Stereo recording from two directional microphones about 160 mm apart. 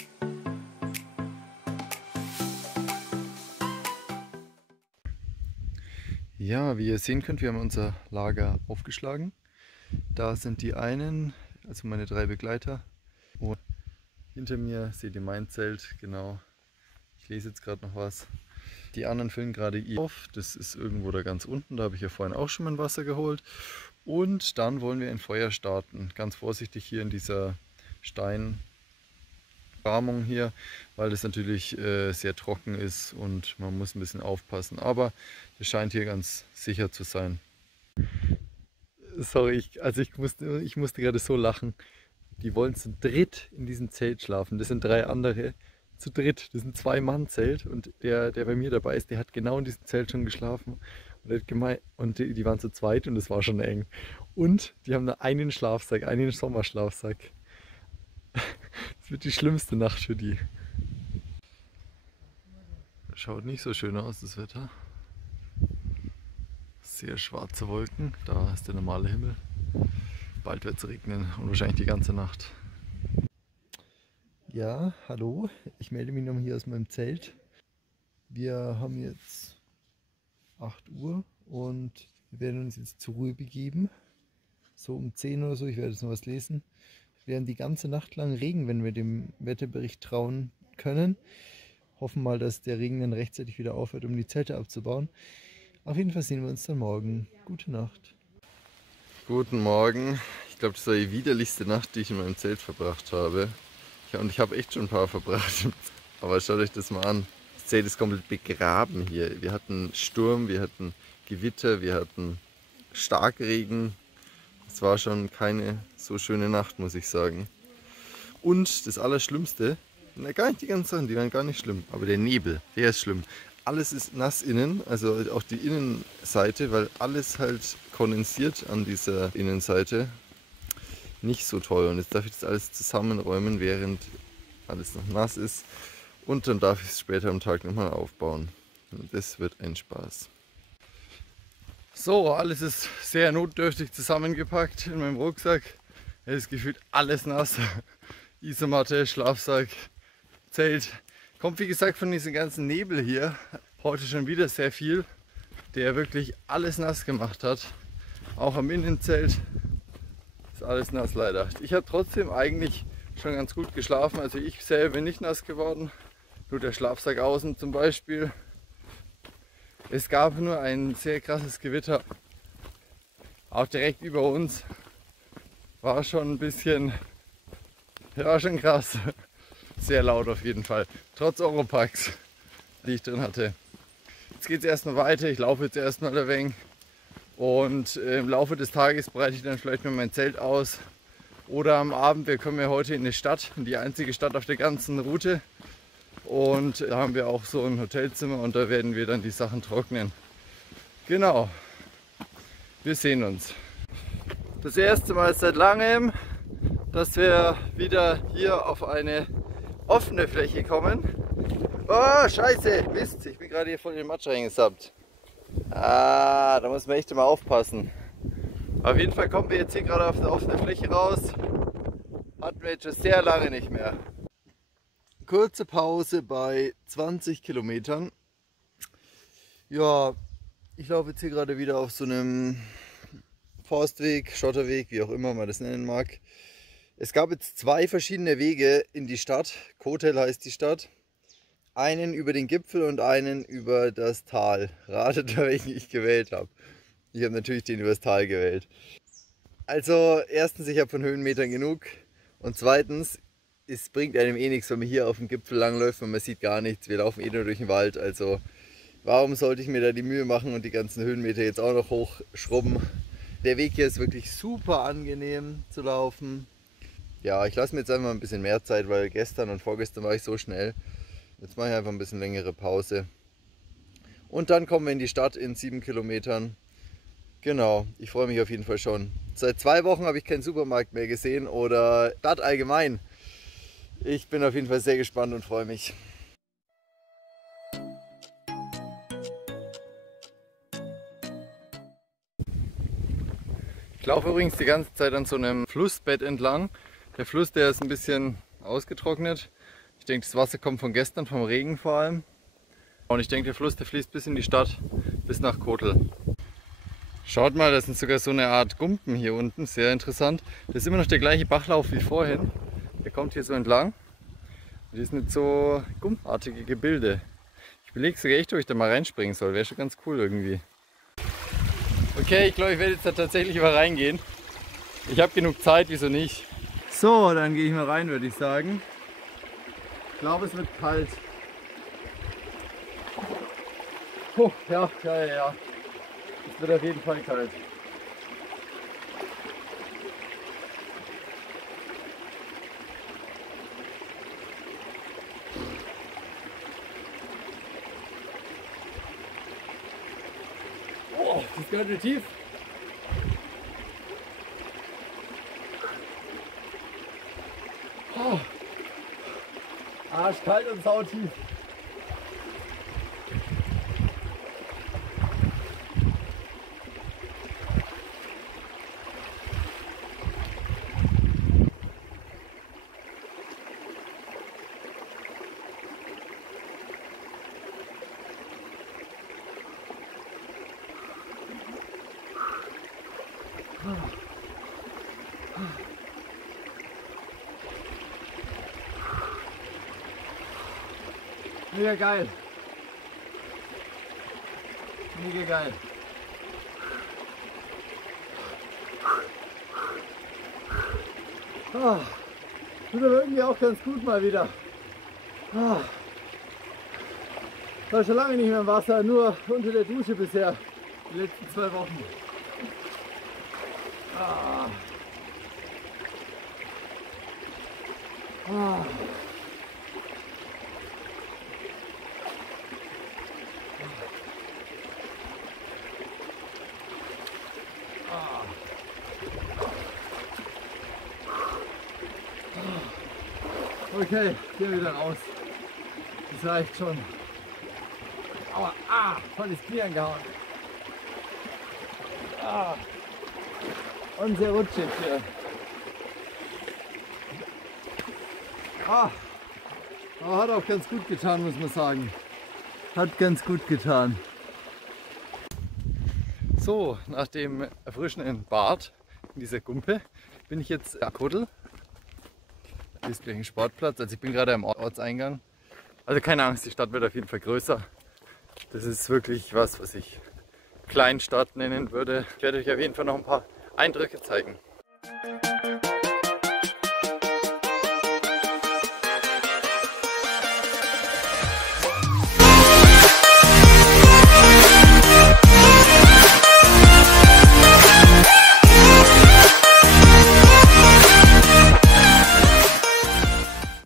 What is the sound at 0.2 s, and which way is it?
Music, centre (ahead or behind).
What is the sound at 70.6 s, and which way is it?
Speech, centre (ahead or behind).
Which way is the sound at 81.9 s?
10° left (ahead or behind).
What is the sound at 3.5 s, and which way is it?
Music, centre (ahead or behind).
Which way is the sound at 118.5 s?
10° left (ahead or behind).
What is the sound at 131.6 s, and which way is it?
Speech, 5° left (ahead or behind).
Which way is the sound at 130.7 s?
5° left (ahead or behind).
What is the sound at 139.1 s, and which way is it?
Speech, 5° left (ahead or behind).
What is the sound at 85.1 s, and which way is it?
Speech, 10° left (ahead or behind).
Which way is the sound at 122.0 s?
5° left (ahead or behind).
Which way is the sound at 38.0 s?
Centre (ahead or behind).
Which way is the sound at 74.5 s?
5° left (ahead or behind).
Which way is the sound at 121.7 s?
5° right (ahead or behind).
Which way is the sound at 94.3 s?
5° left (ahead or behind).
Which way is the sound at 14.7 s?
15° right (ahead or behind).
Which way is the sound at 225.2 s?
Centre (ahead or behind).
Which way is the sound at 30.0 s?
Centre (ahead or behind).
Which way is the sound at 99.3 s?
Centre (ahead or behind).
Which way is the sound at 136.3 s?
5° left (ahead or behind).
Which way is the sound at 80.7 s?
5° left (ahead or behind).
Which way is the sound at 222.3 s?
10° left (ahead or behind).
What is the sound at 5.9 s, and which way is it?
Speech, 5° left (ahead or behind).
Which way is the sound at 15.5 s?
5° right (ahead or behind).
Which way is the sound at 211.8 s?
15° left (ahead or behind).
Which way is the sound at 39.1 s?
5° left (ahead or behind).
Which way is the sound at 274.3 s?
Centre (ahead or behind).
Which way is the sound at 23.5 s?
Centre (ahead or behind).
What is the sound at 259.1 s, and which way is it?
Speech, centre (ahead or behind).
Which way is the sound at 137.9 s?
15° right (ahead or behind).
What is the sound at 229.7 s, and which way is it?
Speech, 10° right (ahead or behind).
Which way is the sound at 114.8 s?
5° left (ahead or behind).